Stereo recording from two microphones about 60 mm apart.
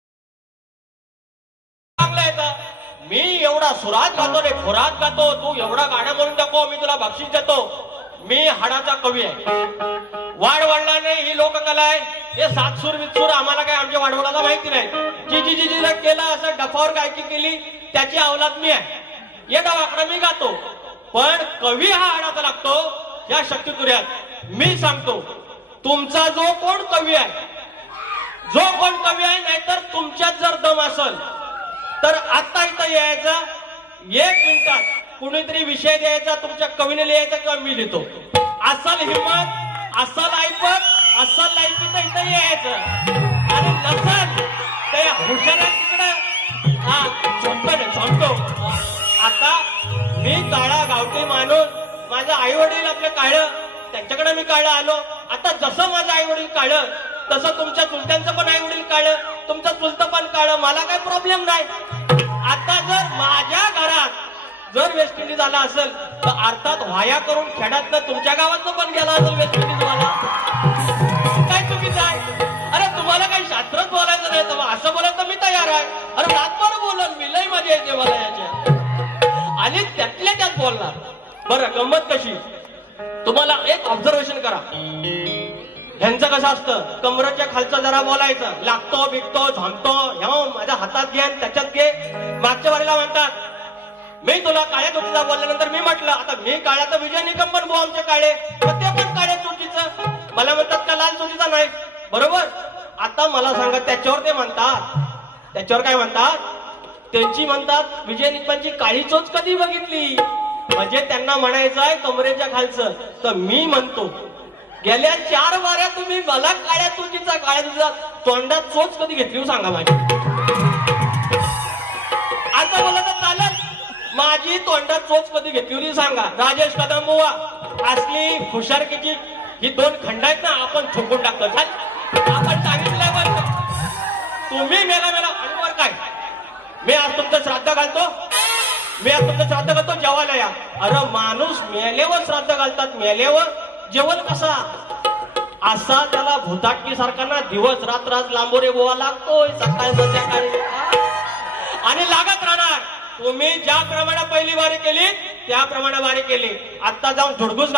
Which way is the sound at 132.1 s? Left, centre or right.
Right.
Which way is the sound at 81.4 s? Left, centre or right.
Right.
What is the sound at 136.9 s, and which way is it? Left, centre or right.
Speech, right.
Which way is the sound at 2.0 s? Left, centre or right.
Right.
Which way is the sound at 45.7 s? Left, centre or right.
Left.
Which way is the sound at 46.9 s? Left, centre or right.
Right.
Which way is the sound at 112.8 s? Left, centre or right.
Right.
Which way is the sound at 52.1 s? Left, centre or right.
Right.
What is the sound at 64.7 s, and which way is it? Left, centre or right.
A man's voice, right.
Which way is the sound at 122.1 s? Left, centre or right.
Right.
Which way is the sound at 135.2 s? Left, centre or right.
Right.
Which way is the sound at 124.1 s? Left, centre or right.
Right.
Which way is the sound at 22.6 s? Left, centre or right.
Right.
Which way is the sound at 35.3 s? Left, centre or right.
Right.